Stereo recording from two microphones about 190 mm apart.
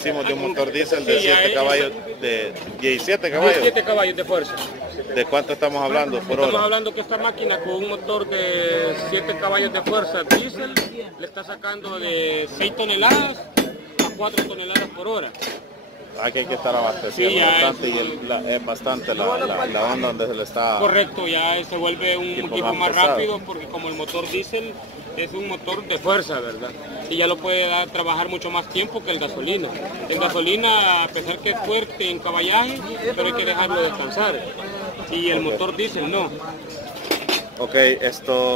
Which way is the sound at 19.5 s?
15° right (ahead or behind).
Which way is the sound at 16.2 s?
20° right (ahead or behind).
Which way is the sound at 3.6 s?
25° left (ahead or behind).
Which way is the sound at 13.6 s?
55° right (ahead or behind).